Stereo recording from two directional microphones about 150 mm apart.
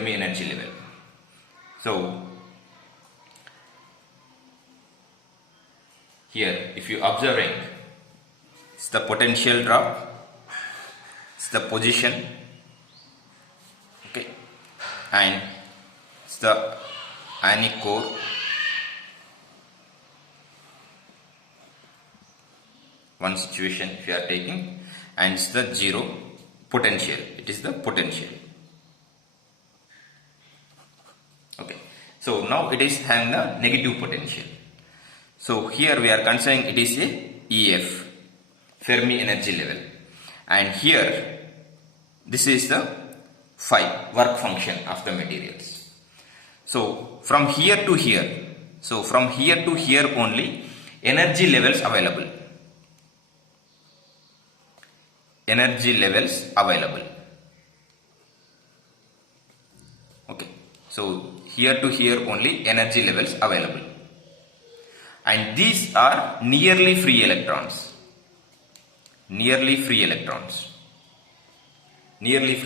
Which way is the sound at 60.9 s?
20° left (ahead or behind).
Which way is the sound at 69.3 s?
15° left (ahead or behind).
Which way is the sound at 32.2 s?
15° left (ahead or behind).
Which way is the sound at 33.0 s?
15° left (ahead or behind).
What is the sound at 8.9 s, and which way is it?
Speech, 25° left (ahead or behind).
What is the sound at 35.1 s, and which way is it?
A man's voice, 25° left (ahead or behind).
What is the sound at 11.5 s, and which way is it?
Speech, 20° left (ahead or behind).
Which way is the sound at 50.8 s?
Centre (ahead or behind).